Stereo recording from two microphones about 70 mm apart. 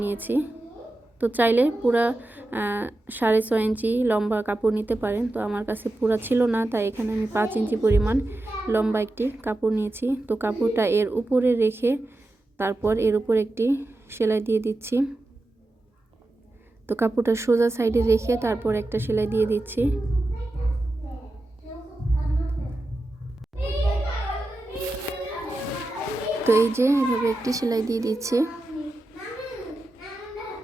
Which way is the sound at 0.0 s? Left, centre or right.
Right.